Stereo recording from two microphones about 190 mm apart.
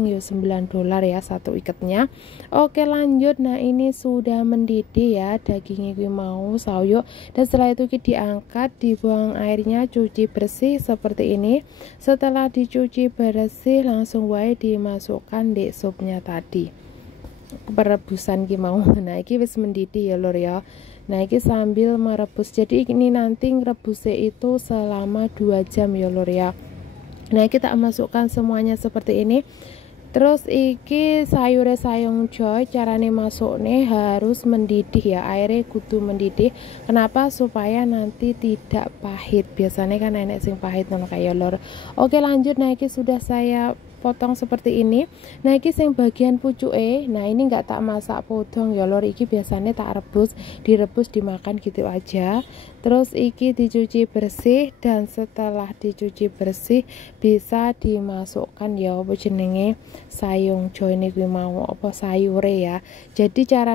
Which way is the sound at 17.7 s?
35° left (ahead or behind).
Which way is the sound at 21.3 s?
30° left (ahead or behind).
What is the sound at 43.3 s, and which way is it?
A woman's voice, 40° left (ahead or behind).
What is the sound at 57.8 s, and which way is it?
A woman's voice, 20° left (ahead or behind).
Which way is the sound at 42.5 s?
25° left (ahead or behind).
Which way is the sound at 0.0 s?
30° left (ahead or behind).